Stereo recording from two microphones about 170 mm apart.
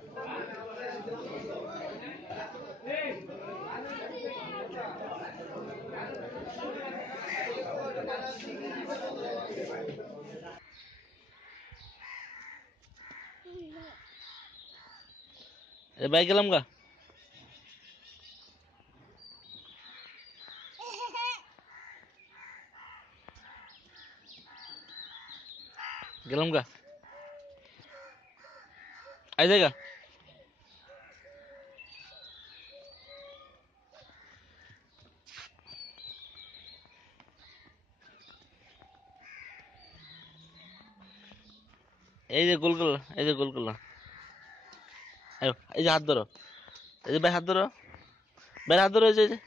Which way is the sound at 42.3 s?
5° right (ahead or behind).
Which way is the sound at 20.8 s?
40° right (ahead or behind).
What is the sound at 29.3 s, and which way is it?
Speech, 5° right (ahead or behind).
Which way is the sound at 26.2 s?
5° right (ahead or behind).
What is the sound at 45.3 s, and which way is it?
Speech, 5° right (ahead or behind).